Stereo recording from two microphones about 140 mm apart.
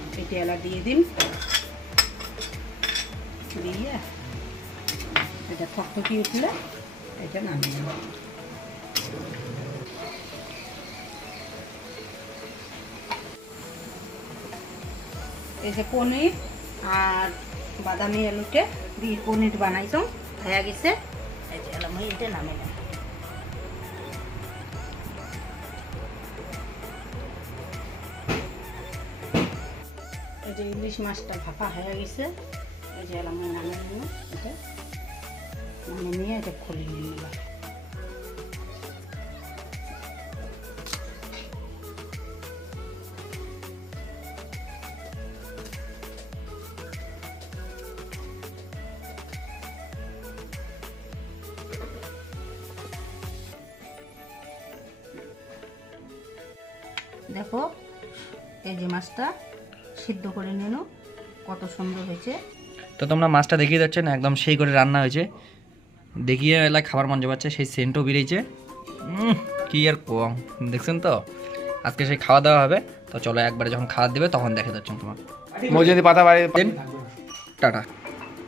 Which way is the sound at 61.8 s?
10° right (ahead or behind).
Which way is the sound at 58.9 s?
20° right (ahead or behind).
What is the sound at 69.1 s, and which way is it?
Speech, 10° right (ahead or behind).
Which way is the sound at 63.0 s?
Centre (ahead or behind).